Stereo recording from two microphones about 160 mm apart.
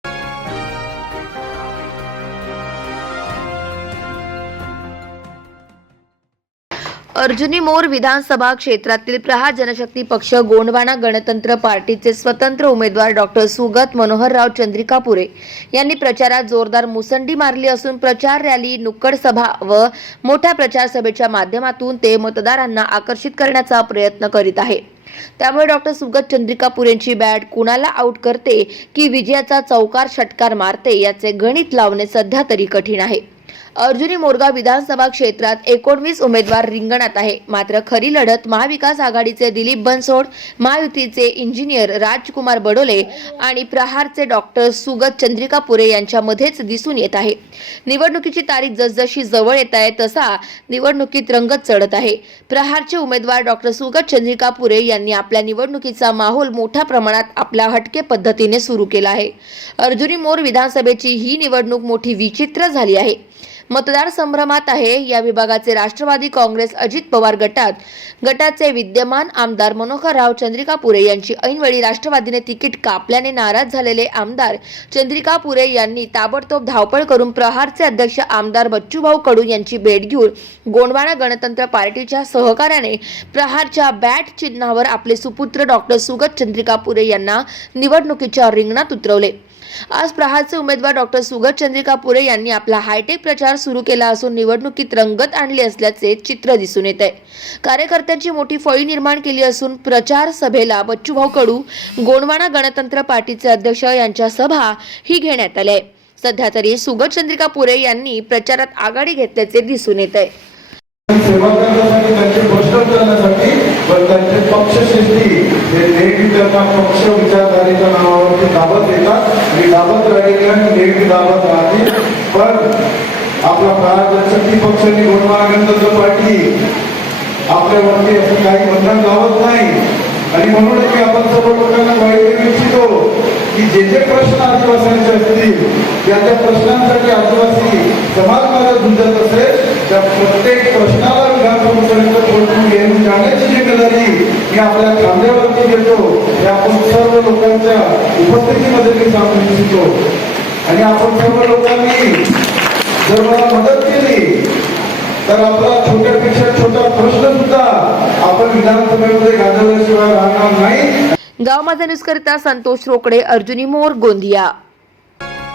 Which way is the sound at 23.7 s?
20° right (ahead or behind).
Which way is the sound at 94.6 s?
20° right (ahead or behind).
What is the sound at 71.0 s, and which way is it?
A woman's voice, 20° right (ahead or behind).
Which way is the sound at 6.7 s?
10° right (ahead or behind).